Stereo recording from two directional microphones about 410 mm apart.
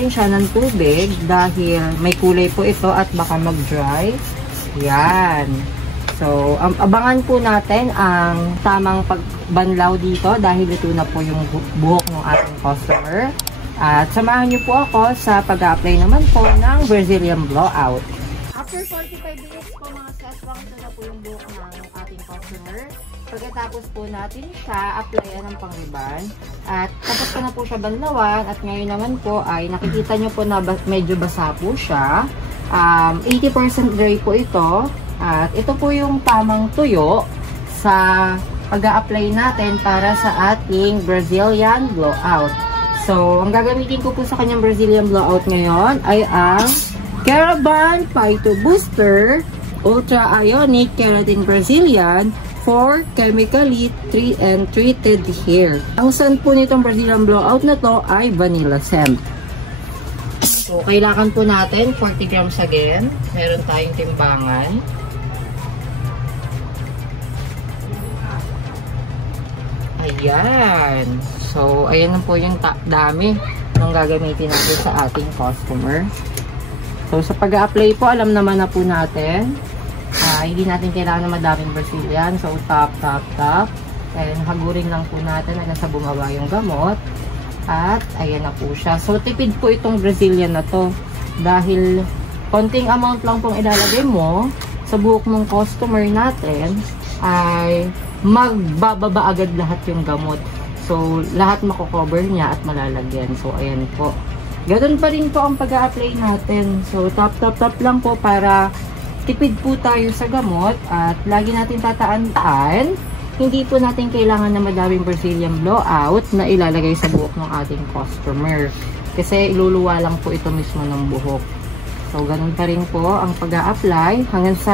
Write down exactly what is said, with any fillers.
siya ng tubig dahil may kulay po ito at baka mag-dry. Yan. So, um, abangan po natin ang tamang pagbanlaw dito dahil ito na po yung buhok ng ating customer. At samahan niyo po ako sa pag-apply naman po ng Brazilian blowout. After forty-five minutes po mga kaswang, ito na po yung buhok ng ating customer. Pagkatapos po natin siya, applyan ng pang-ribbon. At tapos ko na po siya banlawan. At ngayon naman po ay nakikita nyo po na medyo basa po siya. Um, eighty percent dry po ito. At ito po yung tamang tuyo sa pag-a-apply natin para sa ating Brazilian blowout. So, ang gagamitin ko po sa kanyang Brazilian blowout ngayon ay ang Keraban Phyto Booster Ultra Ionic Keratin Brazilian for chemically and treated hair. Ang scent po nitong Brazilian blowout na to ay vanilla scent. So, kailangan po natin forty grams again. Meron tayong timbangan. Ayan. So, ayan na po yung dami ng gagamitin natin sa ating customer. So, sa pag-a-apply po, alam naman na po natin. Uh, hindi natin kailangan na madaming Brazilian. So, tap, tap, tap. And hagurin lang po natin hanggang sa bumaba yung gamot. At, ayan na po siya. So, tipid po itong Brazilian na to. Dahil, konting amount lang pong ilalagay mo sa buhok ng customer natin, ay magbababa agad lahat yung gamot. So, lahat makocover niya at malalagyan. So, ayan po. Ganun pa rin po ang pag-a-apply natin. So, tap, tap, tap lang po para tipid po tayo sa gamot at lagi natin tataan-taan. Hindi po natin kailangan na madaming Brazilian blowout na ilalagay sa buhok ng ating customer. Kasi iluluwa lang po ito mismo ng buhok. So, ganun pa rin po ang pag-a-apply hanggang sa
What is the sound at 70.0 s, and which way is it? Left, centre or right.
Speech, centre.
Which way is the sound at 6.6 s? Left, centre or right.
Centre.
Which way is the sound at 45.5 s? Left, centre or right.
Centre.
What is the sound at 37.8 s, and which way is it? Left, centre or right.
Speech, centre.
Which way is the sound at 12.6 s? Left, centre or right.
Centre.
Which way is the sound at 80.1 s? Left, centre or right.
Centre.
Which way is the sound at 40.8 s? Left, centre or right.
Centre.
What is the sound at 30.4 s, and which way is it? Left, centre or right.
Speech, centre.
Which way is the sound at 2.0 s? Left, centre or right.
Centre.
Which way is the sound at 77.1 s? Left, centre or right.
Centre.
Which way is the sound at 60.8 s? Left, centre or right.
Centre.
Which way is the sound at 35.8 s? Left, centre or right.
Centre.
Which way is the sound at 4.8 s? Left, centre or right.
Centre.